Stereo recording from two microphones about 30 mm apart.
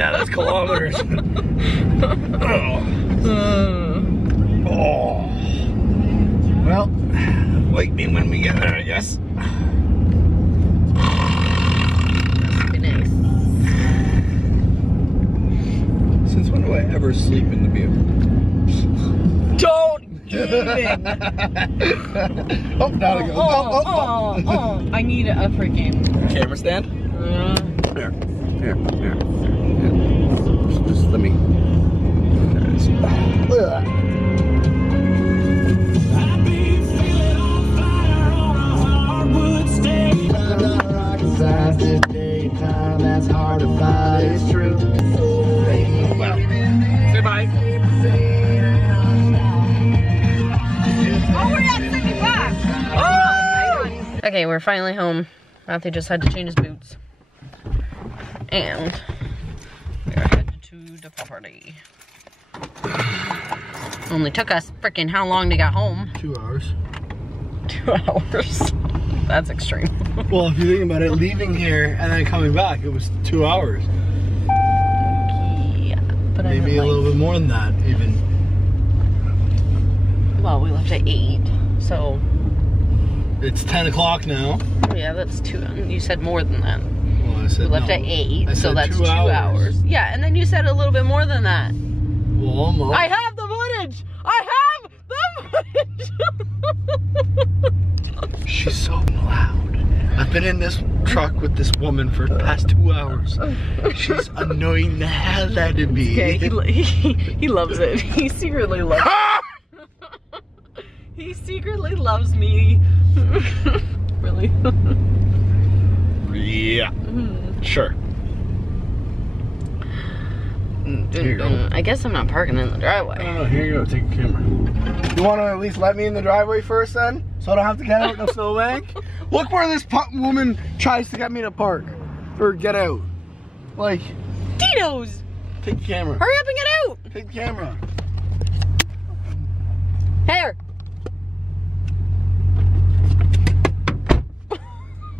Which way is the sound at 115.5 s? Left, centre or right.
Centre.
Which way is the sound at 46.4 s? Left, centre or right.
Left.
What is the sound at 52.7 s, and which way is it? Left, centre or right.
Music, centre.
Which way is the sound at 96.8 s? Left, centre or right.
Left.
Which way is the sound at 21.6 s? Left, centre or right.
Right.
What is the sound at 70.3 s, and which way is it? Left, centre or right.
Speech, right.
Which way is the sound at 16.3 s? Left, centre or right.
Right.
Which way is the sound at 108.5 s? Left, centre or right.
Left.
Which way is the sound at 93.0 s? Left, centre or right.
Left.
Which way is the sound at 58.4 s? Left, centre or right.
Centre.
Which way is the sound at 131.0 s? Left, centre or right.
Left.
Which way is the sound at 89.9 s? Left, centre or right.
Centre.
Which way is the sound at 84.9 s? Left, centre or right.
Left.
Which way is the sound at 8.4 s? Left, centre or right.
Right.